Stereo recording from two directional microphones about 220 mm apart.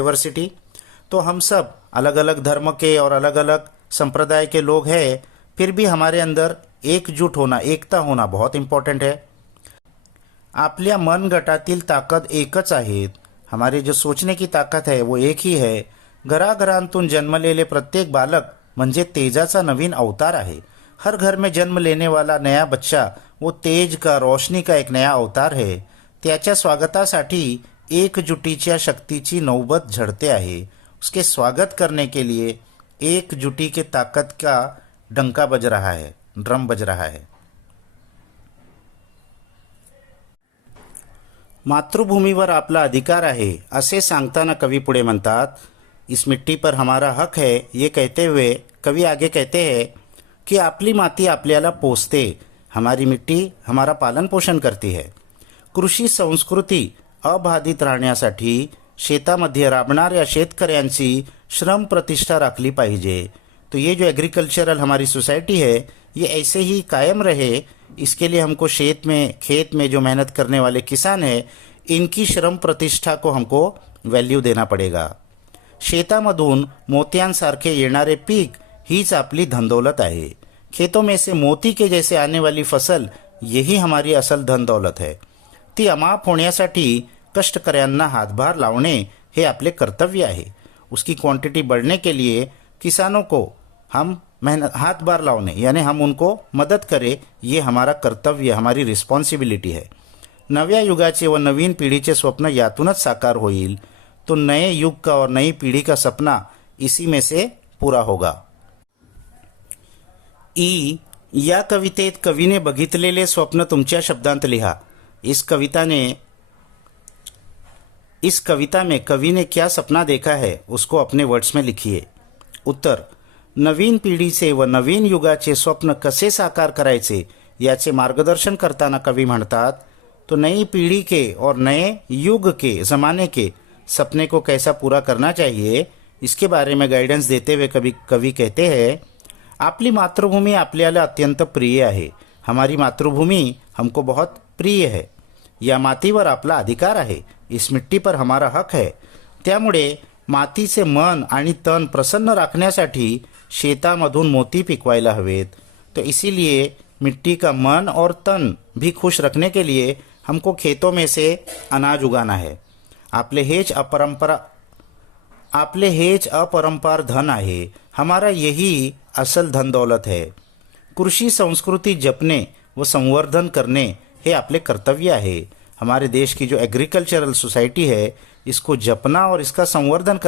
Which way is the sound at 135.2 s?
50° left (ahead or behind).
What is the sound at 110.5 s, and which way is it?
A man's voice, 50° left (ahead or behind).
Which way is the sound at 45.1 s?
50° left (ahead or behind).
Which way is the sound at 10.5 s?
40° left (ahead or behind).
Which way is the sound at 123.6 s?
50° left (ahead or behind).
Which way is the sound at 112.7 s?
50° left (ahead or behind).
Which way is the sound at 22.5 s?
40° left (ahead or behind).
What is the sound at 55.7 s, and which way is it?
A man's voice, 45° left (ahead or behind).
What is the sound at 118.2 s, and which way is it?
Speech, 50° left (ahead or behind).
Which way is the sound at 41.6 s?
50° left (ahead or behind).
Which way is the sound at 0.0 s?
45° left (ahead or behind).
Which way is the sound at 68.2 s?
45° left (ahead or behind).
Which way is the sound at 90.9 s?
45° left (ahead or behind).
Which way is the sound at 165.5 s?
45° left (ahead or behind).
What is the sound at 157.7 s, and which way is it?
Speech, 50° left (ahead or behind).